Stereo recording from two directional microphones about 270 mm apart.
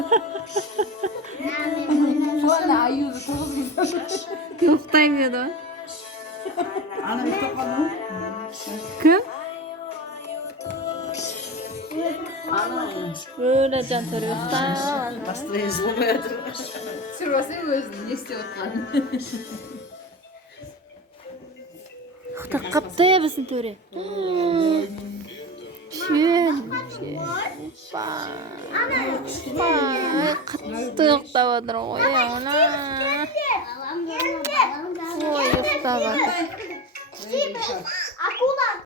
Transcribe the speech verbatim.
Sonra ayıyordu, toz gibi. Yoktaymıyordu. Ana bir tokalım. Kim? Ana. Böyle cantarı yoktan. Bastırıyız böyle. Sırası özünü istiyorlar. Xta kaptı ya bizim töre. Şöyle. Vay, qattiq yoqtavadir qo'y ona. Voy, yoqtavadir. Akula.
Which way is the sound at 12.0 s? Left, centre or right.
Left.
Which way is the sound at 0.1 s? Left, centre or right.
Right.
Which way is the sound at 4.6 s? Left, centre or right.
Right.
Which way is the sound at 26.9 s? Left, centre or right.
Centre.